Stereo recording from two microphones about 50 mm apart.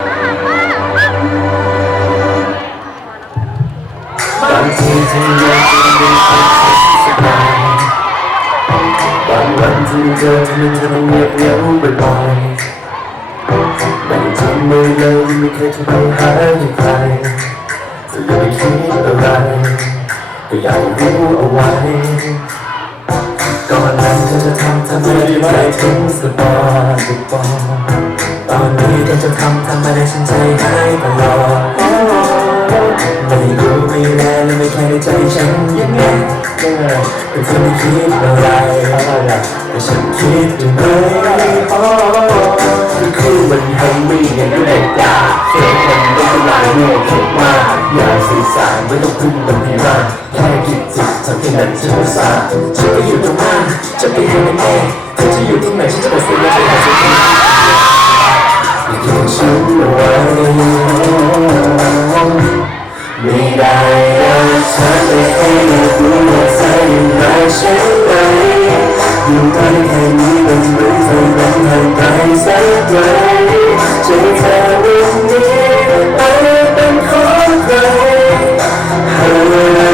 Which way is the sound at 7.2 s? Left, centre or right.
Centre.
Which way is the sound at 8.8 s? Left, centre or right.
Centre.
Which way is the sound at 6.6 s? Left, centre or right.
Right.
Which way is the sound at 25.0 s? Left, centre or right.
Centre.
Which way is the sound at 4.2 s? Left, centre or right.
Centre.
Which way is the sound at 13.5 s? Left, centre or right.
Centre.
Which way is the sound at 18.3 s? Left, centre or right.
Centre.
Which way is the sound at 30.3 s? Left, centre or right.
Centre.